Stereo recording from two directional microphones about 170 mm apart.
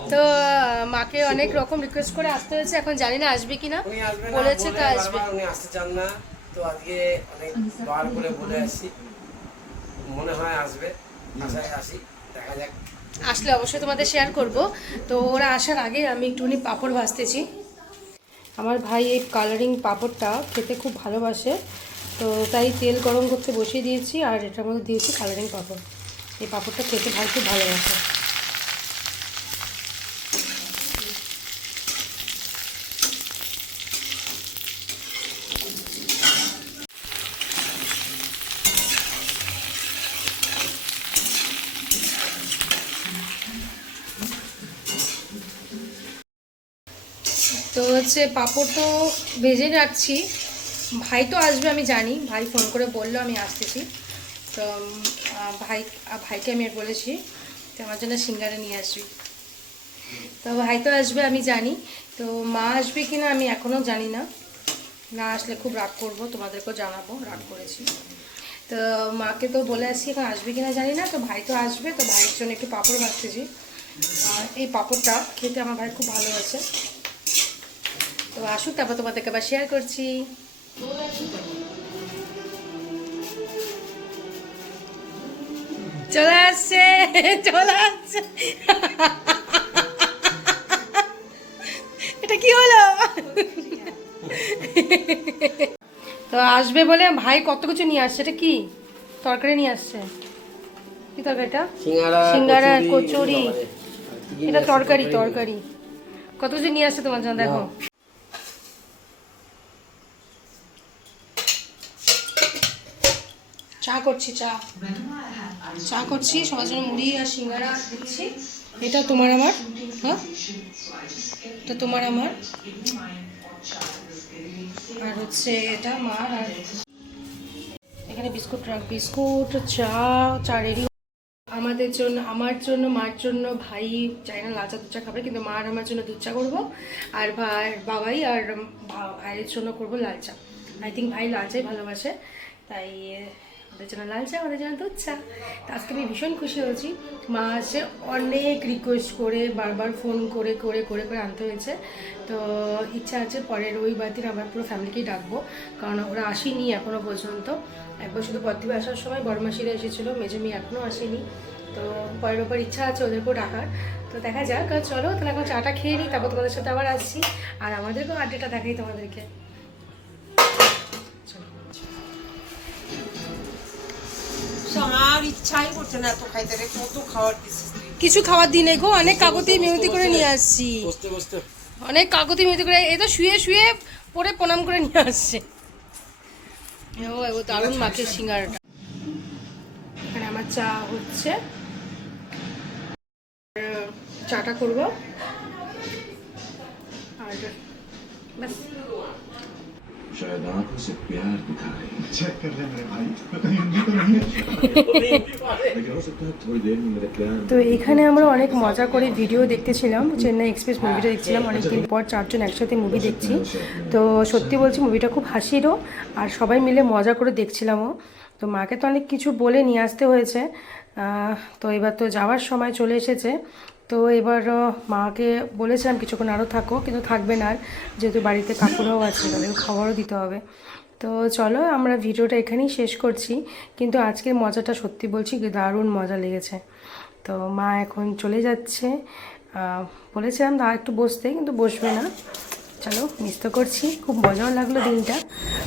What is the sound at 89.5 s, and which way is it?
Laughter, 10° right (ahead or behind).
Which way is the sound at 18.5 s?
10° left (ahead or behind).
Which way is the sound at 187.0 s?
Centre (ahead or behind).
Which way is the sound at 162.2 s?
10° right (ahead or behind).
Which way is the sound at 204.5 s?
25° right (ahead or behind).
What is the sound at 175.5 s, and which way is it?
A woman's voice, centre (ahead or behind).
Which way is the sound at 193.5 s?
5° right (ahead or behind).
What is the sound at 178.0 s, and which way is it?
A woman's voice, 15° right (ahead or behind).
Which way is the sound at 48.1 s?
5° right (ahead or behind).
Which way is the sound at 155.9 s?
5° right (ahead or behind).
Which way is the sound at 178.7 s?
15° right (ahead or behind).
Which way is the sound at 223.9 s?
5° left (ahead or behind).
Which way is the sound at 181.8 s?
5° right (ahead or behind).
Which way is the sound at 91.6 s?
5° right (ahead or behind).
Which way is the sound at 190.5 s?
5° right (ahead or behind).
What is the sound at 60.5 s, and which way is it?
Speech, centre (ahead or behind).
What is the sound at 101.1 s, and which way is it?
A woman's voice, 10° right (ahead or behind).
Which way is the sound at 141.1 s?
10° right (ahead or behind).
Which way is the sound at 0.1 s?
Centre (ahead or behind).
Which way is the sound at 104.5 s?
10° right (ahead or behind).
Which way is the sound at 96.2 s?
10° right (ahead or behind).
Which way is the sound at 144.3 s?
5° right (ahead or behind).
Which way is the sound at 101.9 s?
Centre (ahead or behind).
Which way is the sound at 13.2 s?
5° left (ahead or behind).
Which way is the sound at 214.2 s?
Centre (ahead or behind).